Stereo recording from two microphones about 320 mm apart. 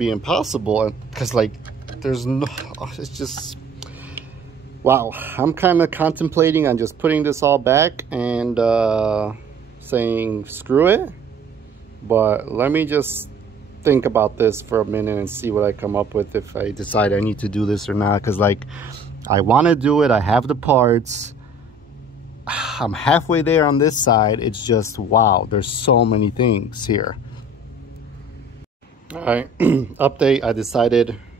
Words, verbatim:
be impossible, because like there's no, it's just, wow. I'm kind of contemplating on just putting this all back and uh, saying screw it, but let me just think about this for a minute and see what I come up with if I decide I need to do this or not, because like I want to do it, I have the parts, I'm halfway there on this side. It's just, wow, there's so many things here. All right, update, I decided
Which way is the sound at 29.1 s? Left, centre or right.
Centre.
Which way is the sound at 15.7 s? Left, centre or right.
Centre.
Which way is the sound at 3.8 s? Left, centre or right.
Centre.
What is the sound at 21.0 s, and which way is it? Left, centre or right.
Speech, right.